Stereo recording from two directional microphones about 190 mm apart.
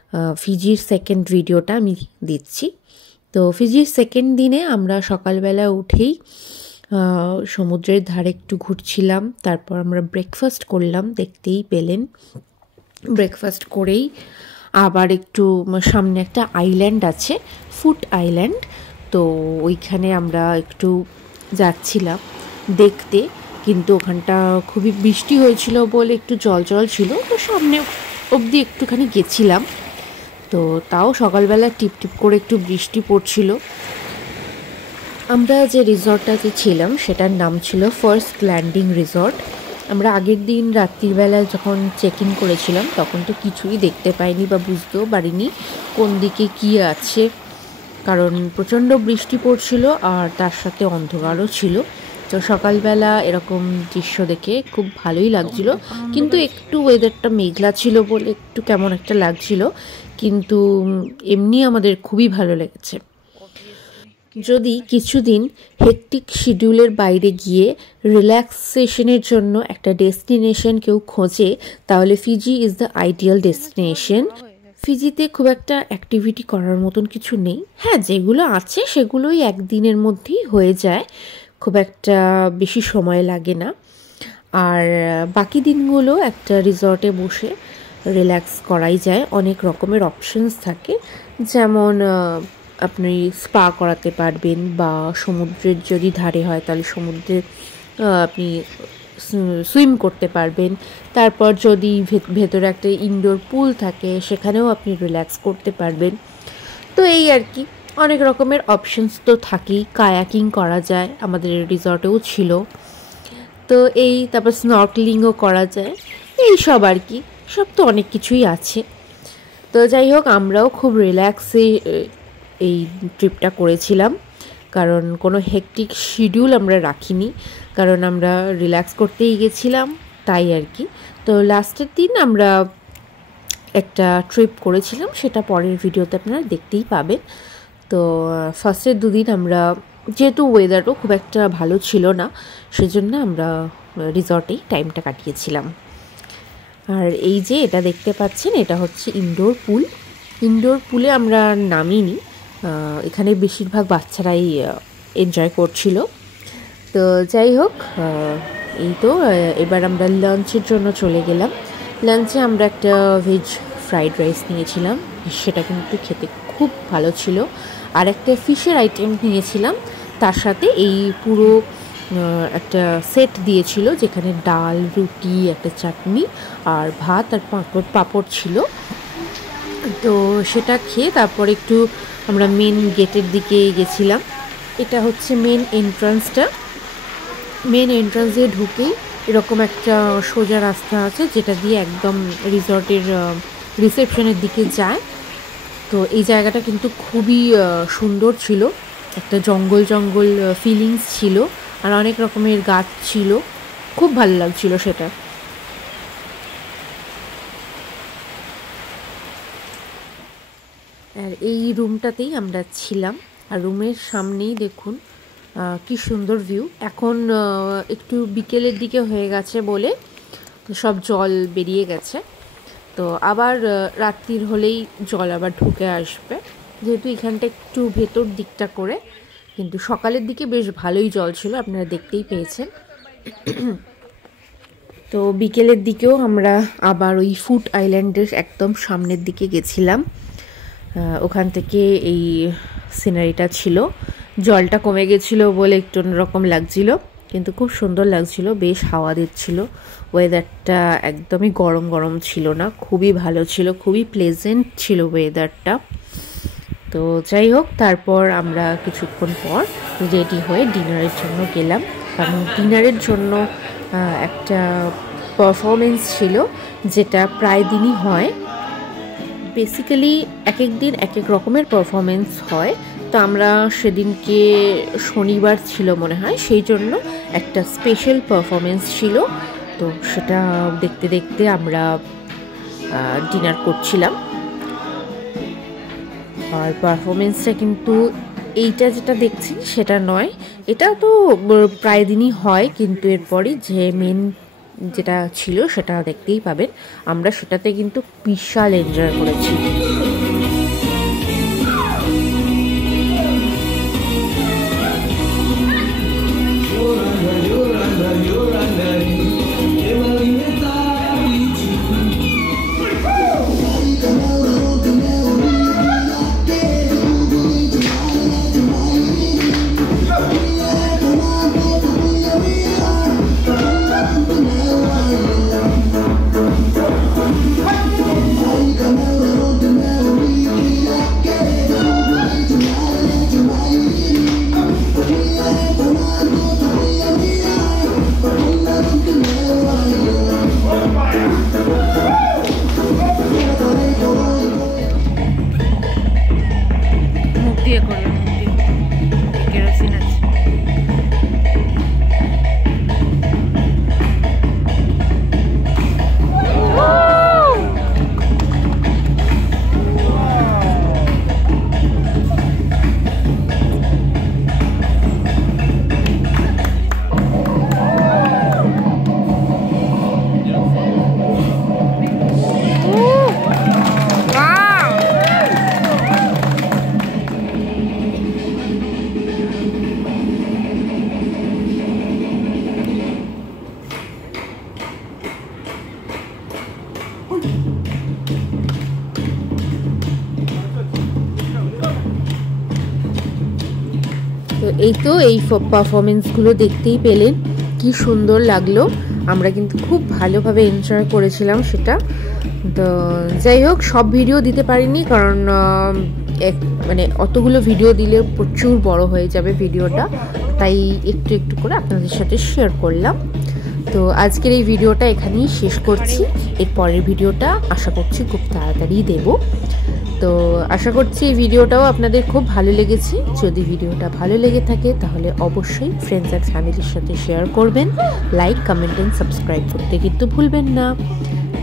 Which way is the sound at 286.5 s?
30° left (ahead or behind).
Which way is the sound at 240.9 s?
35° left (ahead or behind).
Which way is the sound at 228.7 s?
15° left (ahead or behind).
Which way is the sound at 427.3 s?
30° left (ahead or behind).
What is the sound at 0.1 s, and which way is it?
A woman's voice, 35° left (ahead or behind).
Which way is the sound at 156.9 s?
20° left (ahead or behind).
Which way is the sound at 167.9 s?
25° left (ahead or behind).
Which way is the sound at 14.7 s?
45° left (ahead or behind).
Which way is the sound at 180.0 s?
25° left (ahead or behind).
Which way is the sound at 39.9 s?
30° left (ahead or behind).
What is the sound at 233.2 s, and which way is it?
Speech, 10° left (ahead or behind).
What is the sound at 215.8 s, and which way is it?
Speech, 15° left (ahead or behind).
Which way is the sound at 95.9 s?
30° left (ahead or behind).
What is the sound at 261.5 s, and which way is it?
Speech, 25° left (ahead or behind).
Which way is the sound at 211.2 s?
20° left (ahead or behind).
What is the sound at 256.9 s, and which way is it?
Speech, 30° left (ahead or behind).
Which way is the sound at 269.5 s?
30° left (ahead or behind).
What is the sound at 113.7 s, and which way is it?
A woman's voice, 25° left (ahead or behind).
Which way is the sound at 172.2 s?
30° left (ahead or behind).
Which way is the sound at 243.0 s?
25° left (ahead or behind).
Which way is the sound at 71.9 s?
25° left (ahead or behind).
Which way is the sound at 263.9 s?
25° left (ahead or behind).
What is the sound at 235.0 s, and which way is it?
Speech, 25° left (ahead or behind).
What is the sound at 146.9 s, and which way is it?
A woman's voice, 25° left (ahead or behind).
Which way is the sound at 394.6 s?
25° left (ahead or behind).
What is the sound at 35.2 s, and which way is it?
Speech, 40° left (ahead or behind).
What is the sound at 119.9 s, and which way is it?
Speech, 25° left (ahead or behind).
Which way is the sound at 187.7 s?
25° left (ahead or behind).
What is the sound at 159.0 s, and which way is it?
A woman's voice, 20° left (ahead or behind).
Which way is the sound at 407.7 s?
25° left (ahead or behind).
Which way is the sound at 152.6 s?
20° left (ahead or behind).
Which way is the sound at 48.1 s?
30° left (ahead or behind).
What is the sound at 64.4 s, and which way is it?
A woman's voice, 35° left (ahead or behind).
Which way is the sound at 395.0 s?
25° left (ahead or behind).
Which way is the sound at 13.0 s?
40° left (ahead or behind).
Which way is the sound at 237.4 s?
30° left (ahead or behind).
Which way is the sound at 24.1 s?
35° left (ahead or behind).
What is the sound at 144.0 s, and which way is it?
A woman's voice, 25° left (ahead or behind).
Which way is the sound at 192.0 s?
25° left (ahead or behind).